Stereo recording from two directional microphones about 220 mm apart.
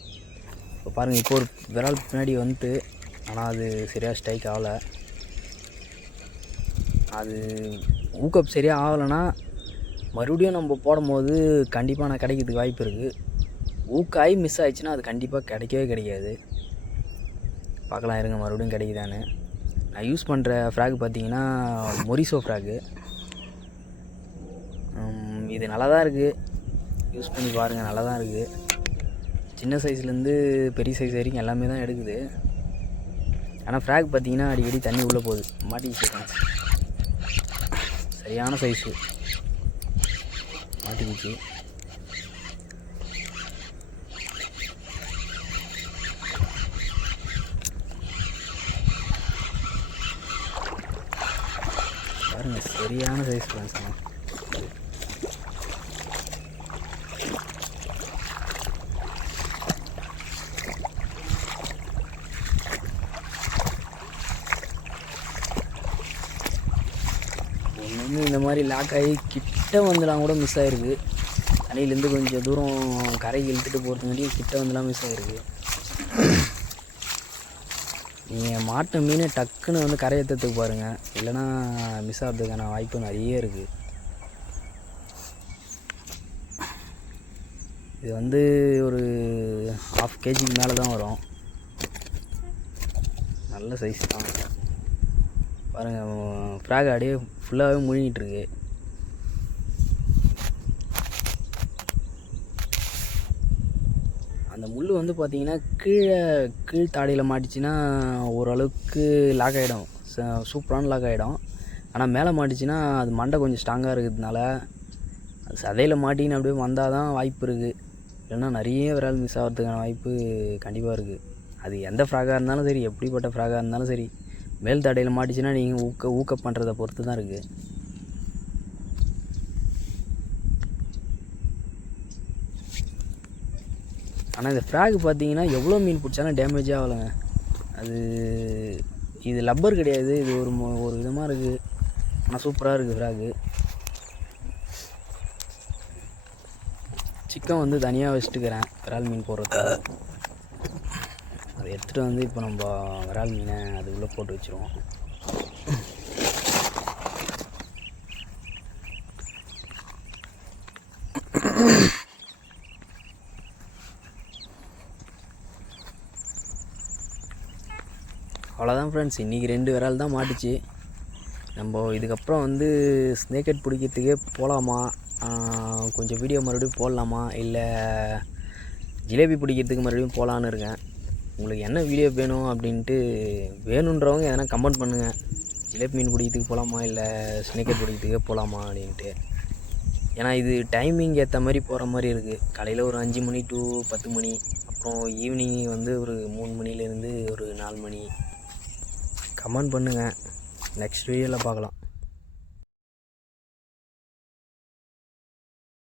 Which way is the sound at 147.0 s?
5° left (ahead or behind).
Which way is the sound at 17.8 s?
10° left (ahead or behind).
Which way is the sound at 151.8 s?
5° left (ahead or behind).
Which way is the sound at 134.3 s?
5° left (ahead or behind).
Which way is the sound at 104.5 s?
5° left (ahead or behind).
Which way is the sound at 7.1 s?
5° left (ahead or behind).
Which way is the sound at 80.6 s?
Centre (ahead or behind).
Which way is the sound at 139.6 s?
Centre (ahead or behind).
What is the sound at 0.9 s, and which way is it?
Speech, 5° left (ahead or behind).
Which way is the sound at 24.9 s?
Centre (ahead or behind).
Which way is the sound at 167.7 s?
45° left (ahead or behind).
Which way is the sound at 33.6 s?
5° left (ahead or behind).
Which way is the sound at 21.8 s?
5° right (ahead or behind).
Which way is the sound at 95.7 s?
5° left (ahead or behind).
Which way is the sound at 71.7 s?
5° left (ahead or behind).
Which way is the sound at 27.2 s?
5° left (ahead or behind).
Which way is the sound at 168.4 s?
Centre (ahead or behind).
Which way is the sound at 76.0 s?
5° right (ahead or behind).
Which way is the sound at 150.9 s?
10° right (ahead or behind).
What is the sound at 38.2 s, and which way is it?
Speech, 5° left (ahead or behind).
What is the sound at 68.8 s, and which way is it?
Speech, 10° left (ahead or behind).